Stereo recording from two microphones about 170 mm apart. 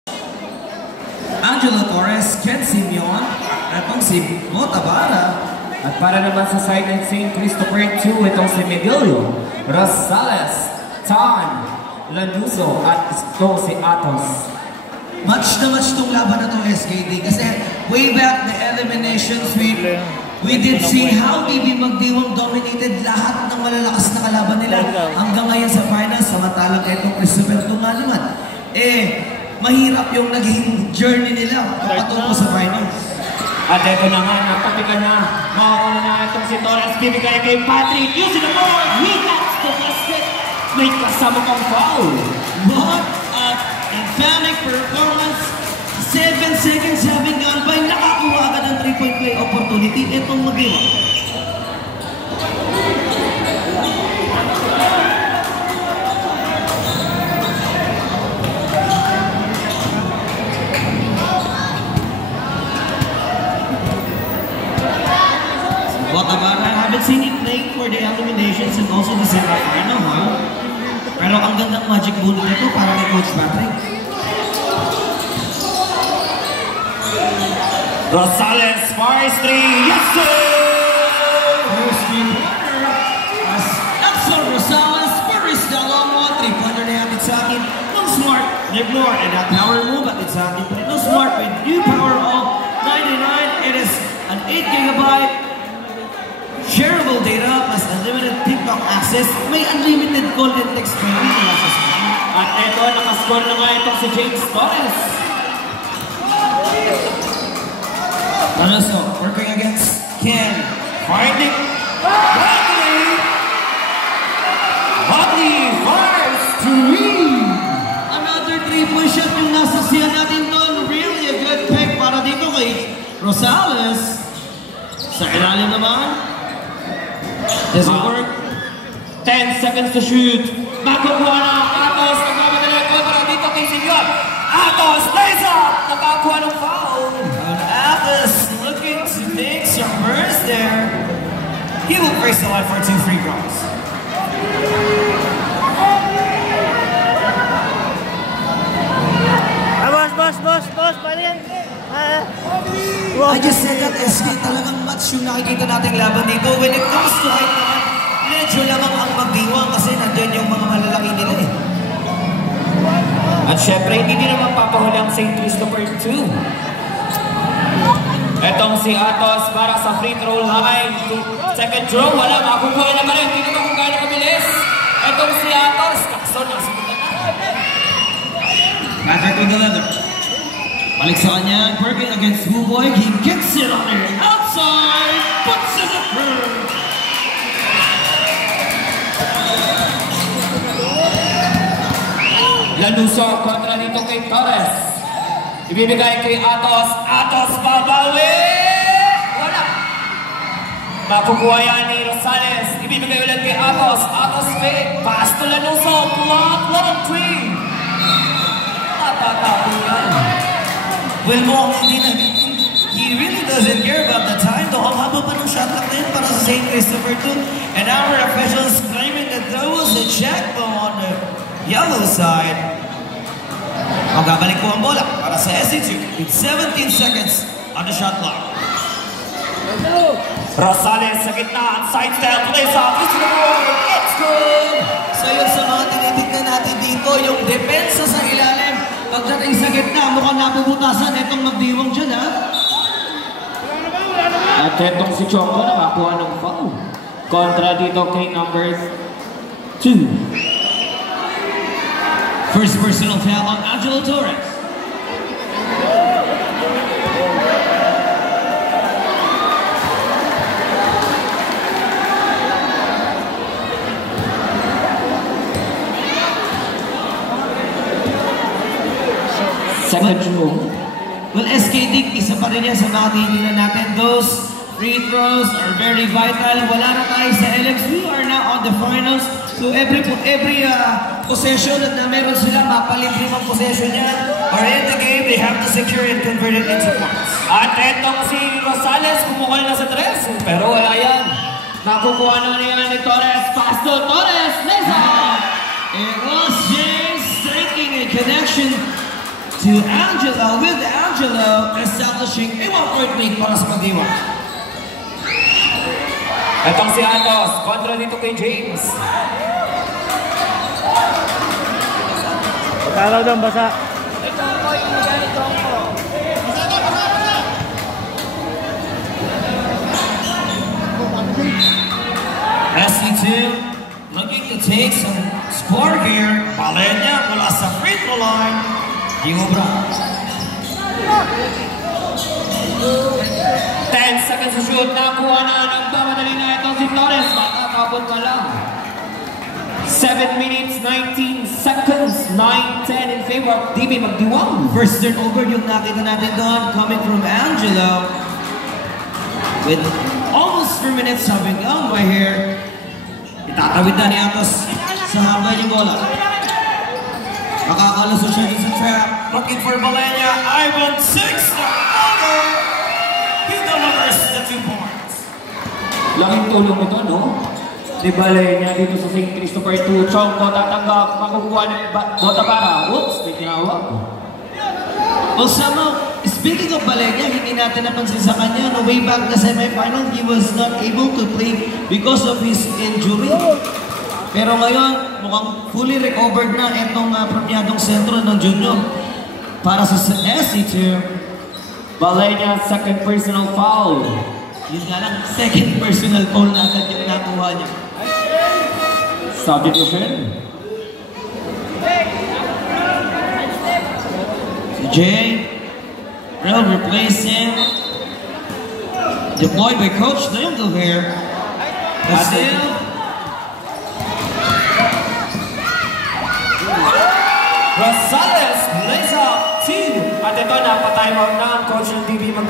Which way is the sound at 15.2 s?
90° left.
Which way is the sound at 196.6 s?
65° left (ahead or behind).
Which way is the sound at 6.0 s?
90° left.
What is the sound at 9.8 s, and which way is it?
A man's voice, 90° left.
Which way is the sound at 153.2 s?
15° left (ahead or behind).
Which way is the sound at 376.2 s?
35° left (ahead or behind).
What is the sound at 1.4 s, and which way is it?
A man's voice, 90° left.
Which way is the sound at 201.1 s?
55° left (ahead or behind).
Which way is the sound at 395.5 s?
35° left (ahead or behind).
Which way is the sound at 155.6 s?
40° left (ahead or behind).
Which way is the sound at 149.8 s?
20° left (ahead or behind).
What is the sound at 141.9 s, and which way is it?
Music, 45° left (ahead or behind).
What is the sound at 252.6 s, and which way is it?
Speech, 35° left (ahead or behind).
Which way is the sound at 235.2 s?
25° left (ahead or behind).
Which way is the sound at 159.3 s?
45° left (ahead or behind).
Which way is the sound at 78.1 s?
50° left (ahead or behind).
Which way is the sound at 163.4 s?
40° left (ahead or behind).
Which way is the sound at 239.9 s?
40° left (ahead or behind).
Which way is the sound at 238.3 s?
85° left.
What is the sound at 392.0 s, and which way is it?
A man's voice, 30° left (ahead or behind).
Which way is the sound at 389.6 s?
30° left (ahead or behind).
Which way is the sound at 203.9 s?
50° left (ahead or behind).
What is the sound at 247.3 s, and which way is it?
Speech, 35° left (ahead or behind).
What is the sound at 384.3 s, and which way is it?
A man's voice, 30° left (ahead or behind).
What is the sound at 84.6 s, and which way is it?
Music, 90° left.